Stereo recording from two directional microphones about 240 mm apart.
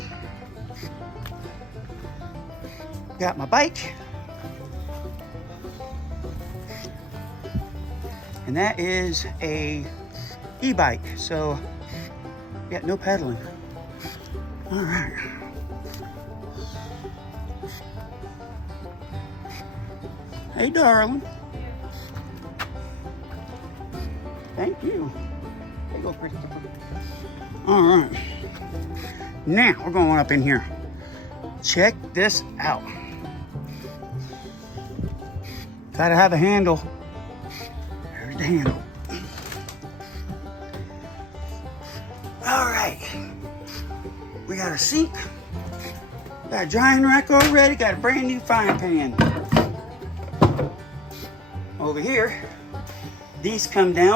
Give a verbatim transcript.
Got my bike. And that is a e-bike. So, yeah, no pedaling. All right. Hey, darling. Thank you. There you go, Christopher. All right. Now, we're going up in here. Check this out. Gotta have a handle. There's the handle. All right. We got a sink. Got a drying rack already. Got a brand new frying pan. Over here, these come down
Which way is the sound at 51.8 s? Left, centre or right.
Centre.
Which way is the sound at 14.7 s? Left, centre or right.
Centre.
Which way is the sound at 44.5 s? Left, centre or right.
Centre.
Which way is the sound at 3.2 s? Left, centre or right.
Centre.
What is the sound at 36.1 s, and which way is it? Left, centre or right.
Speech, centre.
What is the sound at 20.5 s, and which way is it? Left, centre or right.
Speech, left.